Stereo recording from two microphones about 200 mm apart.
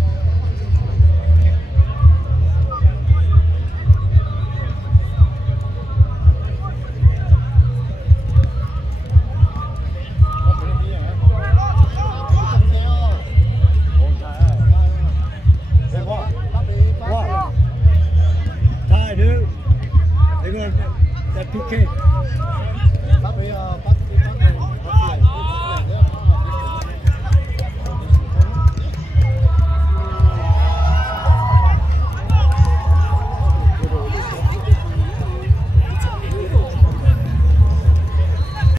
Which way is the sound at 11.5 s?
35° right (ahead or behind).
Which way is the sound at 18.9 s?
35° right (ahead or behind).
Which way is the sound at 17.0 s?
10° left (ahead or behind).